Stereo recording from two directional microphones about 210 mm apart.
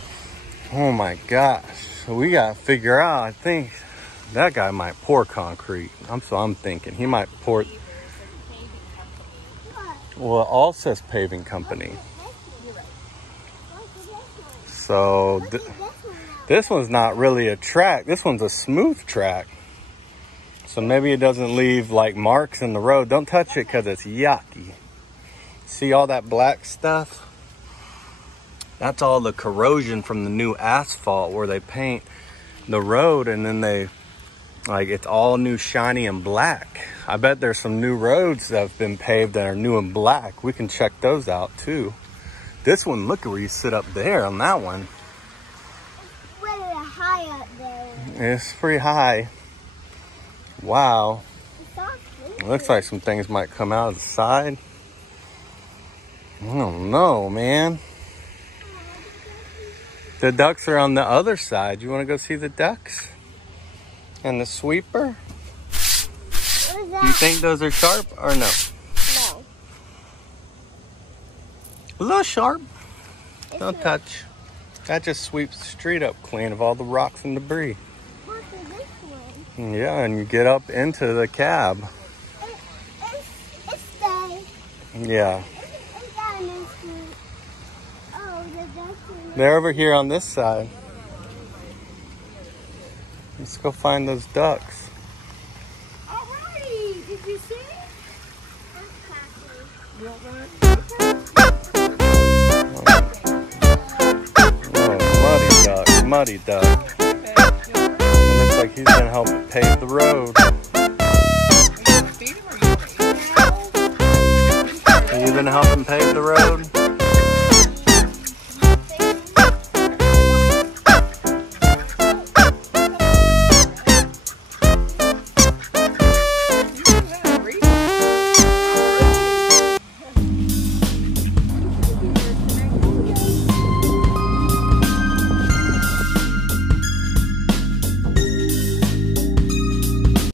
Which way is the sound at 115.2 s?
Centre (ahead or behind).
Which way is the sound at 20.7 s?
5° right (ahead or behind).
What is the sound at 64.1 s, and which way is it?
Speech, centre (ahead or behind).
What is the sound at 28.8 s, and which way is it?
Speech, centre (ahead or behind).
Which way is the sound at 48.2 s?
15° right (ahead or behind).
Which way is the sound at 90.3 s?
Centre (ahead or behind).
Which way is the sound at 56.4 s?
10° right (ahead or behind).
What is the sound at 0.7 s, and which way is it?
Speech, 15° right (ahead or behind).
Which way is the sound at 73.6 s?
5° right (ahead or behind).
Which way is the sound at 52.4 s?
5° right (ahead or behind).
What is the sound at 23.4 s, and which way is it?
Speech, 10° right (ahead or behind).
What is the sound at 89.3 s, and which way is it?
Speech, 15° right (ahead or behind).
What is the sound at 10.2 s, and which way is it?
Speech, 25° right (ahead or behind).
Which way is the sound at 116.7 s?
Centre (ahead or behind).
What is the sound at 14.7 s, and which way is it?
Speech, 10° right (ahead or behind).